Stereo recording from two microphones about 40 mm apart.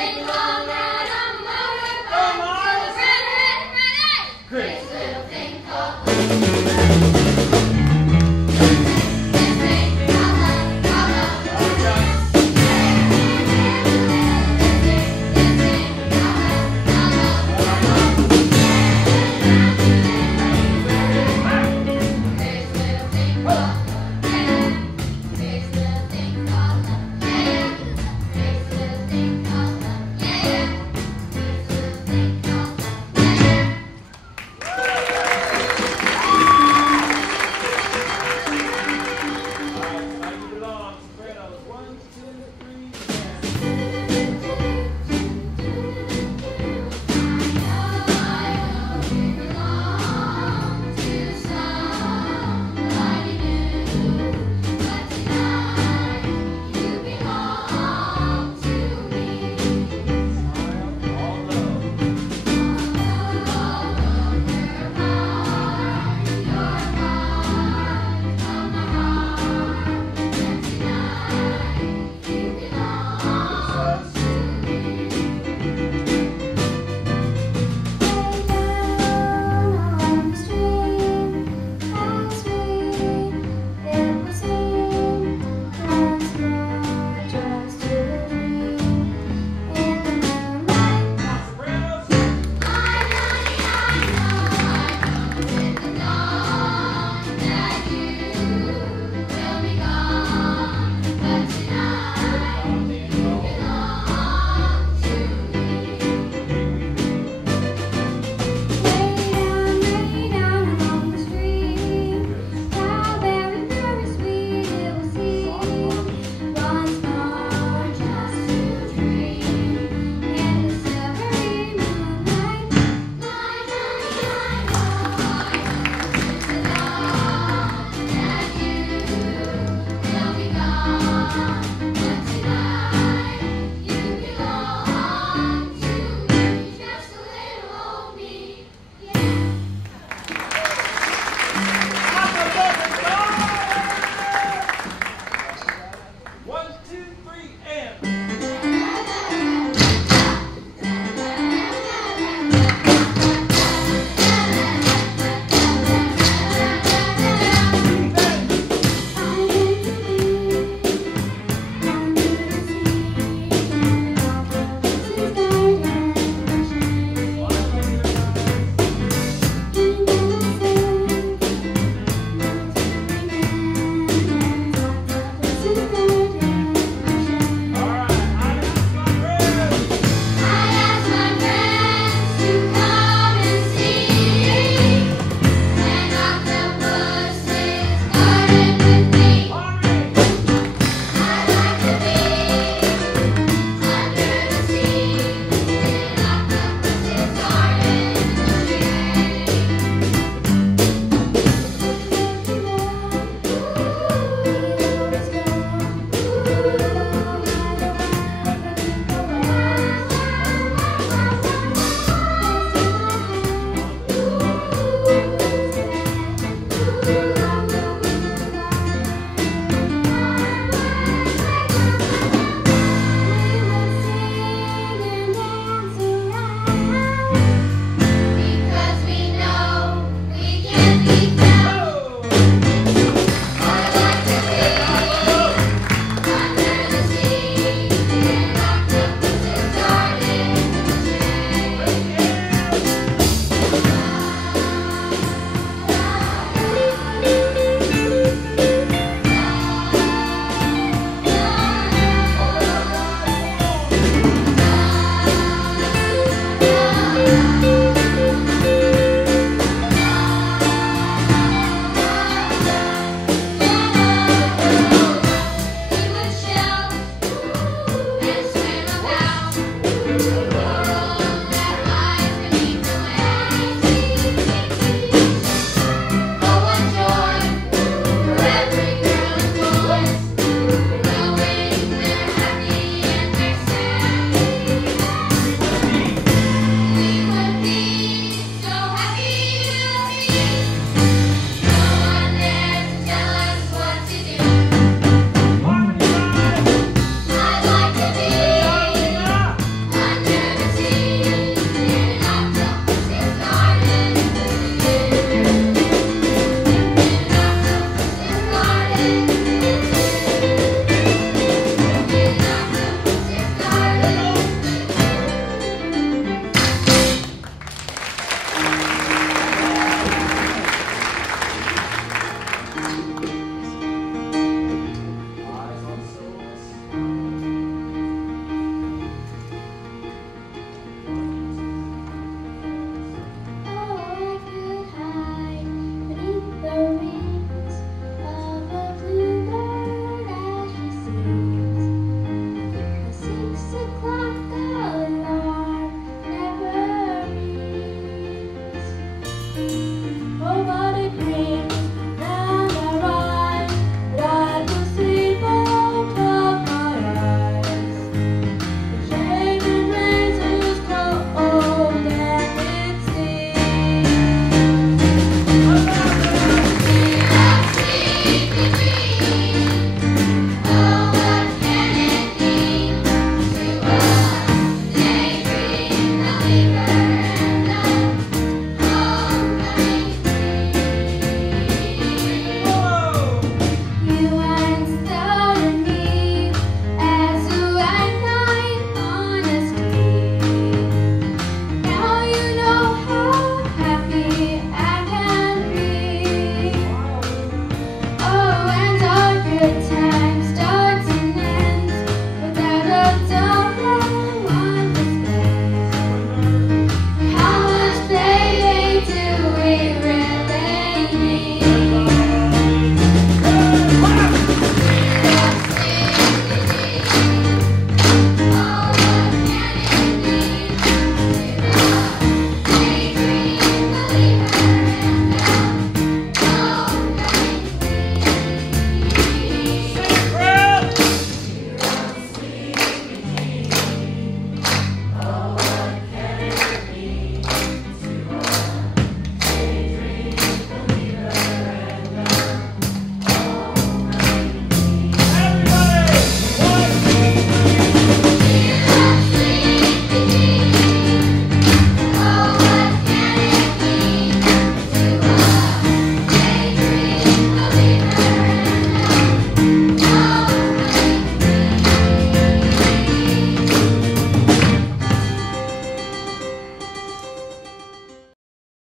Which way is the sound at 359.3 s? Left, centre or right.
Centre.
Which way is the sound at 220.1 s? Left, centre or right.
Centre.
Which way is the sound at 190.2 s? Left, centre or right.
Centre.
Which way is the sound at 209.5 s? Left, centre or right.
Centre.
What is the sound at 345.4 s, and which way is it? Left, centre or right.
Music, centre.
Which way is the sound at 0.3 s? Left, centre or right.
Centre.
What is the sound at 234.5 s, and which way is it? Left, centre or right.
Music, centre.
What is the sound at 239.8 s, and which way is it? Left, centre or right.
Music, centre.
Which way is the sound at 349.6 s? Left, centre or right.
Centre.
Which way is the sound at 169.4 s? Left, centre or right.
Centre.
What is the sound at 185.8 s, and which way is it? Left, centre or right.
Music, centre.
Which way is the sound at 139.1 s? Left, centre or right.
Centre.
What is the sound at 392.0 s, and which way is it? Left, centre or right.
Music, centre.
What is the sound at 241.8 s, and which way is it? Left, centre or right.
Music, centre.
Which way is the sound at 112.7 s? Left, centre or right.
Centre.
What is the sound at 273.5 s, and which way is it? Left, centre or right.
Music, centre.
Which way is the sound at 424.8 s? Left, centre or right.
Centre.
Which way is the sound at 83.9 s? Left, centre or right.
Centre.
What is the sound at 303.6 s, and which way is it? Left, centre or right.
Music, centre.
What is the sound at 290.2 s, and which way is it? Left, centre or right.
Music, centre.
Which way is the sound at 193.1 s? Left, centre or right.
Centre.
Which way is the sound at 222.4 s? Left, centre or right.
Centre.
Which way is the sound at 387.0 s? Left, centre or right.
Centre.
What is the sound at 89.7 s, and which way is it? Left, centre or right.
Music, centre.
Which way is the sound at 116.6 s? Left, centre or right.
Centre.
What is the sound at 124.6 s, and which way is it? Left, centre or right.
Music, centre.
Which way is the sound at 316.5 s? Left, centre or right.
Centre.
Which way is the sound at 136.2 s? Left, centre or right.
Centre.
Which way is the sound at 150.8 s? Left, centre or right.
Centre.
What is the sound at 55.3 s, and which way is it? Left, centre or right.
Music, centre.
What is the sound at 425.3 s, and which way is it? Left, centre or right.
Music, centre.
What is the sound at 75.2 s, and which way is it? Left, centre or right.
Music, centre.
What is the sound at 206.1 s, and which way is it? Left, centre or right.
Music, centre.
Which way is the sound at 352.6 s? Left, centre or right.
Centre.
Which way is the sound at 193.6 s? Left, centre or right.
Centre.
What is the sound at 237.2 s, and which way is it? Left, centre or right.
Music, centre.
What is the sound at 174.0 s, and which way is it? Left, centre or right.
Music, centre.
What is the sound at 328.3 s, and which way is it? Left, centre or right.
Music, centre.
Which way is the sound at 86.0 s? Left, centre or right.
Centre.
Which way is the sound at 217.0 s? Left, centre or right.
Centre.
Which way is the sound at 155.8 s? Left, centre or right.
Centre.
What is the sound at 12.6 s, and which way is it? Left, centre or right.
Music, centre.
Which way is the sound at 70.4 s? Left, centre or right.
Centre.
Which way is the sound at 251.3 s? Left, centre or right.
Centre.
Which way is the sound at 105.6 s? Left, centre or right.
Centre.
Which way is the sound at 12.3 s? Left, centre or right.
Centre.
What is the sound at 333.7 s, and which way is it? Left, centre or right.
Music, centre.